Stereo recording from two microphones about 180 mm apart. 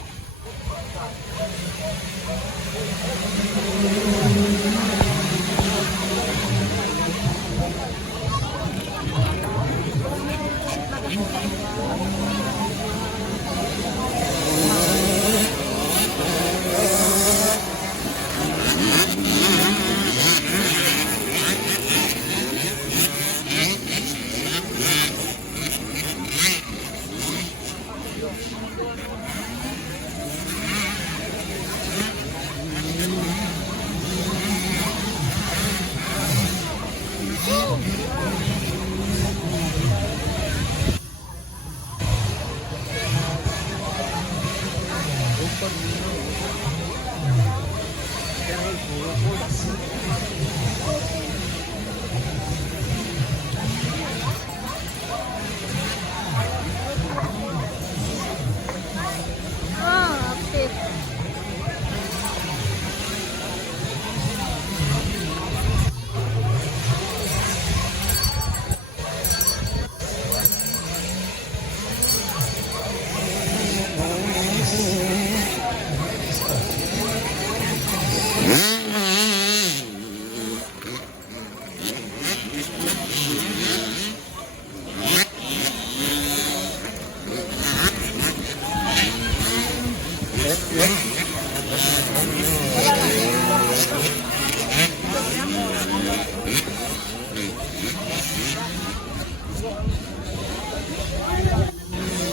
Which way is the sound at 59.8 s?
20° left (ahead or behind).